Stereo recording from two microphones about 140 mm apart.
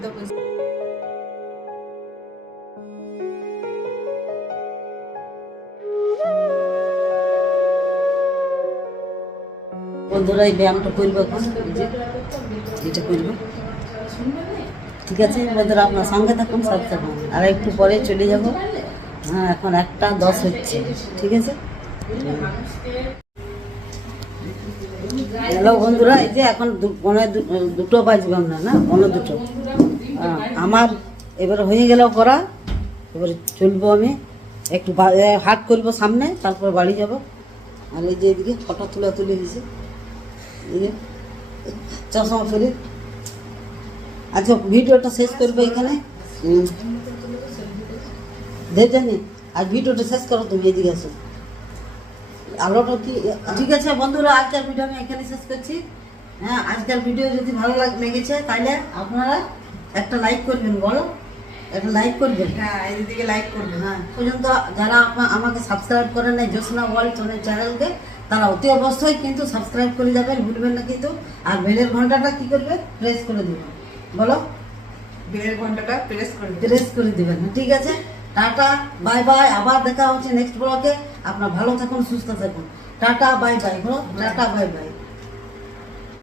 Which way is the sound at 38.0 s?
30° right (ahead or behind).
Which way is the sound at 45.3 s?
35° right (ahead or behind).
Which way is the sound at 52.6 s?
25° right (ahead or behind).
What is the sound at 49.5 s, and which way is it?
A woman's voice, 30° right (ahead or behind).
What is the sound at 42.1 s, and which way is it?
A woman's voice, 25° right (ahead or behind).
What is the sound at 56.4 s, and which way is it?
Speech, 10° right (ahead or behind).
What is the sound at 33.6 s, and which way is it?
Speech, 10° right (ahead or behind).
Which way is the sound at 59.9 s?
15° right (ahead or behind).